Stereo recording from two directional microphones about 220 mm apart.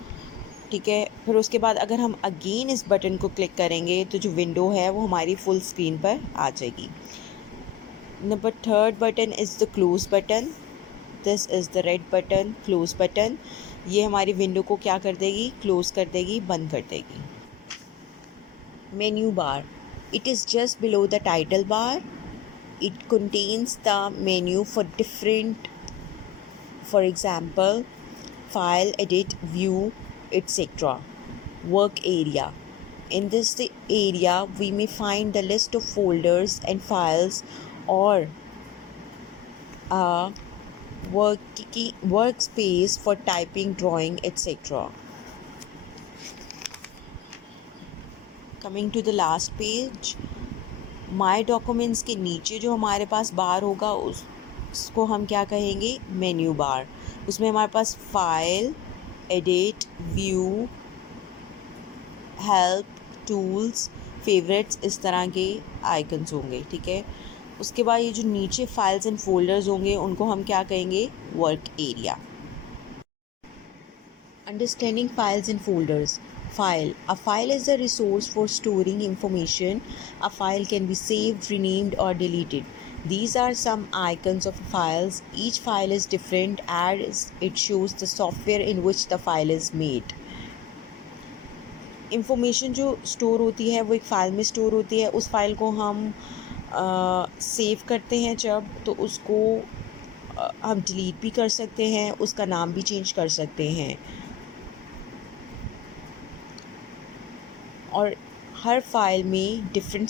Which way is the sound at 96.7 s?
20° left (ahead or behind).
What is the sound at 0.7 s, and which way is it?
Speech, 20° left (ahead or behind).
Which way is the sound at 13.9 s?
20° left (ahead or behind).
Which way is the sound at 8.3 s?
20° left (ahead or behind).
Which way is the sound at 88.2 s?
20° left (ahead or behind).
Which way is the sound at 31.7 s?
20° left (ahead or behind).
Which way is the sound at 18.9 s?
20° left (ahead or behind).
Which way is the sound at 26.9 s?
25° left (ahead or behind).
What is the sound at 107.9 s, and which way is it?
A woman's voice, 15° left (ahead or behind).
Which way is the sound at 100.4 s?
20° left (ahead or behind).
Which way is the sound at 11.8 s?
20° left (ahead or behind).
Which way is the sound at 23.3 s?
20° left (ahead or behind).